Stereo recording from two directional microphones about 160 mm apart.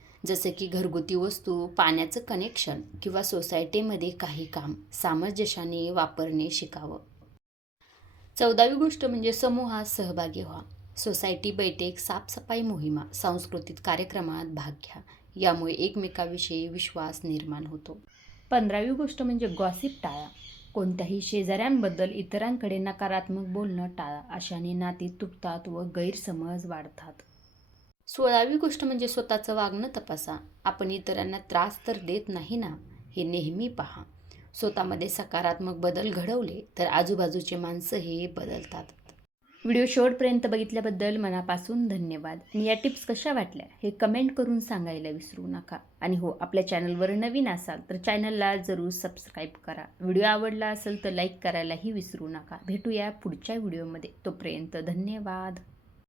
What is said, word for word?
जसं की घरगुती वस्तू, पाण्याचं कनेक्शन किंवा सोसायटीमध्ये काही काम सामंजस्याने वापरणे शिकावं. चौदावी गोष्ट म्हणजे समूहात सहभागी व्हा. सोसायटी बैठक, साफसफाई मोहिमा, सांस्कृतिक कार्यक्रमात भाग घ्या. यामुळे एकमेकाविषयी विश्वास निर्माण होतो. पंधरावी गोष्ट म्हणजे गॉसिप टाळा. कोणत्याही शेजाऱ्यांबद्दल इतरांकडे नकारात्मक बोलणं टाळा. अशाने नाती तुटतात व गैरसमज वाढतात. सोळावी गोष्ट म्हणजे स्वतःचं वागणं तपासा. आपण इतरांना त्रास तर देत नाही ना, हे नेहमी पहा. स्वतःमध्ये सकारात्मक बदल घडवले तर आजूबाजूचे माणसंही बदलतात. व्हिडिओ शेवटपर्यंत बघितल्याबद्दल मनापासून धन्यवाद. आणि या टिप्स कशा वाटल्या हे कमेंट करून सांगायला विसरू नका. आणि हो, आपल्या चॅनलवर नवीन असाल तर चॅनलला जरूर सबस्क्राईब करा. व्हिडिओ आवडला असेल तर लाईक करायलाही विसरू नका. भेटूया पुढच्या व्हिडिओमध्ये. तोपर्यंत धन्यवाद.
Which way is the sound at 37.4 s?
15° right (ahead or behind).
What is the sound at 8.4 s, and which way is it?
A woman's voice, 15° right (ahead or behind).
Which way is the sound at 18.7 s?
5° right (ahead or behind).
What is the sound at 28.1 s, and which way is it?
Speech, 15° right (ahead or behind).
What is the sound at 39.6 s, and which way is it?
A woman's voice, 10° right (ahead or behind).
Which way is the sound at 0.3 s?
20° right (ahead or behind).